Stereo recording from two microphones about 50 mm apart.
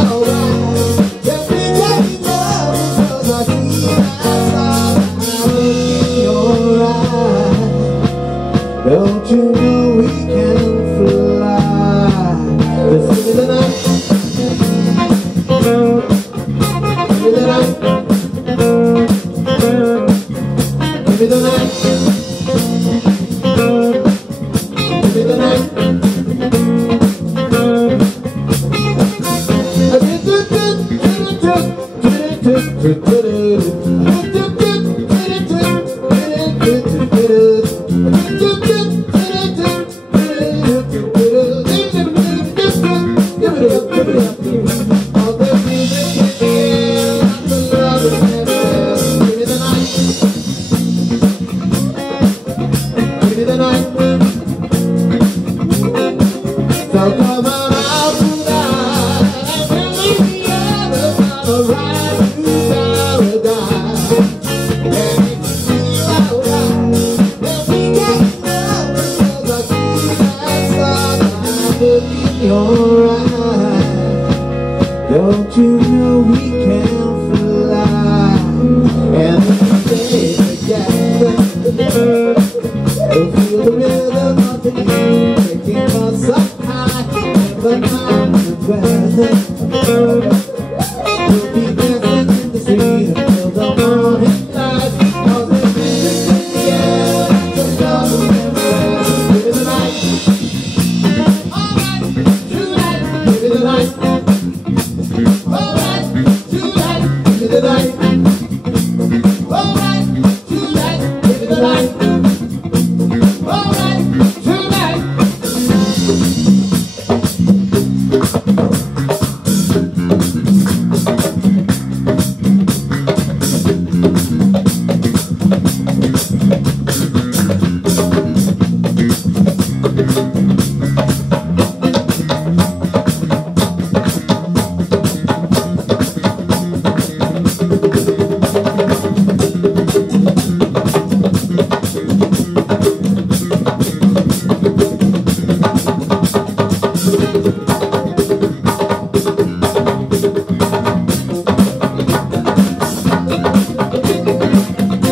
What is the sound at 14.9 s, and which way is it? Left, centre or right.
Music, centre.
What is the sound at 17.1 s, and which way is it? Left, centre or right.
Music, centre.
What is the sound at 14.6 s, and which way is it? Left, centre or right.
Music, right.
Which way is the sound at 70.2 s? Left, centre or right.
Centre.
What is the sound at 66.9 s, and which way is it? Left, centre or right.
Music, centre.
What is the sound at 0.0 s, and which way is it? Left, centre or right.
Music, centre.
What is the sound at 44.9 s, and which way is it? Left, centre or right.
Music, centre.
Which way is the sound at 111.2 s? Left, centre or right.
Centre.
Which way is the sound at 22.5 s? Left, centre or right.
Centre.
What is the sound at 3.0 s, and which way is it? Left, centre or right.
Music, centre.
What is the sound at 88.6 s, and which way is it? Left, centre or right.
Music, centre.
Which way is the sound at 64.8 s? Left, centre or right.
Centre.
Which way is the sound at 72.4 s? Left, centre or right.
Centre.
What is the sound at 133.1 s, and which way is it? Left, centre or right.
Music, centre.